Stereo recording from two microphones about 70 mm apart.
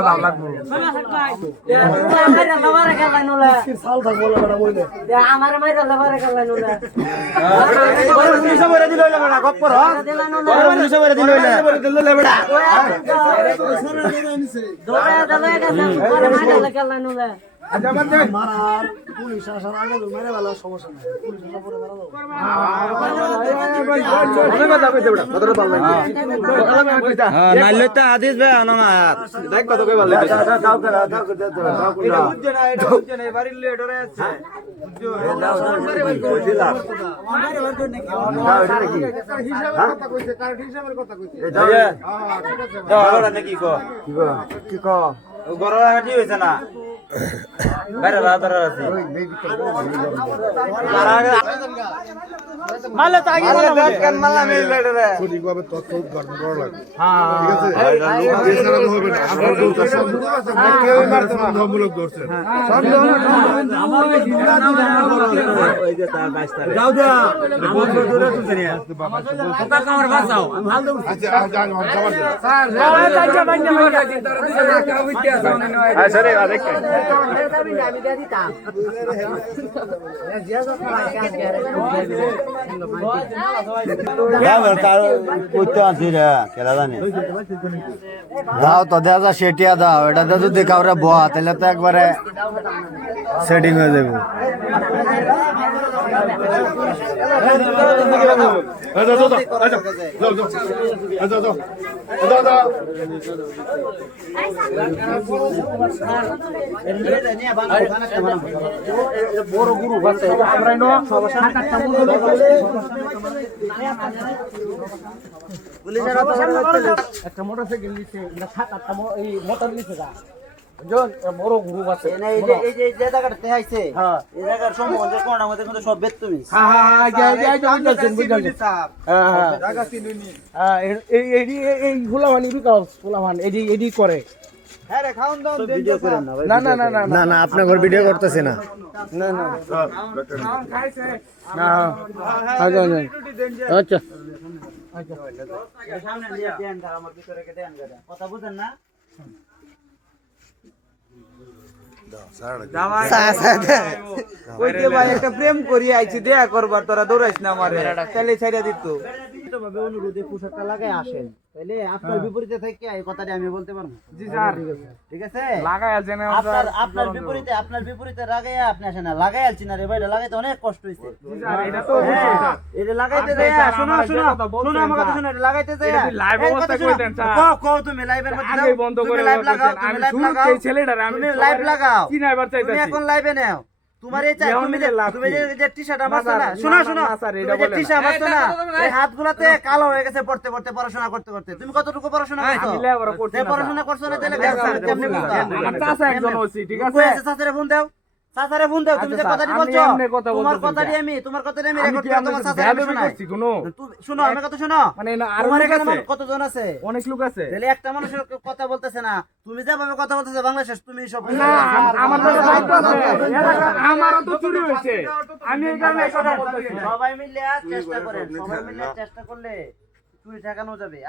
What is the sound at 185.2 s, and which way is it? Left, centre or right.
Speech, centre.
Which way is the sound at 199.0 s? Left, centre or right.
Right.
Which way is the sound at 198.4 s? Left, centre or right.
Right.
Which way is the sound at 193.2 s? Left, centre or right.
Right.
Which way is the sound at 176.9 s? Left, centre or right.
Centre.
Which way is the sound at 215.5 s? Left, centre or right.
Centre.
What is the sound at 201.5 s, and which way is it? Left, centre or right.
A man's voice, centre.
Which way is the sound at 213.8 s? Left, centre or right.
Centre.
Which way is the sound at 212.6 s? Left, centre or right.
Right.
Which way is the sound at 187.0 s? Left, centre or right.
Right.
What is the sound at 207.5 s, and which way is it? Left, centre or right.
Speech, right.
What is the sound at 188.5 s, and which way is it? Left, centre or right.
A man's voice, centre.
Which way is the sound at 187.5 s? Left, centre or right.
Right.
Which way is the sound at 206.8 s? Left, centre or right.
Centre.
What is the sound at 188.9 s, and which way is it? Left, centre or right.
Speech, right.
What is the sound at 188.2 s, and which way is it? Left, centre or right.
Speech, centre.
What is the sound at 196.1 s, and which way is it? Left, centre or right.
Speech, right.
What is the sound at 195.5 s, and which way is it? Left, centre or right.
A man's voice, centre.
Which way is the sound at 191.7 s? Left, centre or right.
Centre.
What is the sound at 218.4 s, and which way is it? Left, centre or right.
A man's voice, left.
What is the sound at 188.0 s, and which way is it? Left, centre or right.
A man's voice, centre.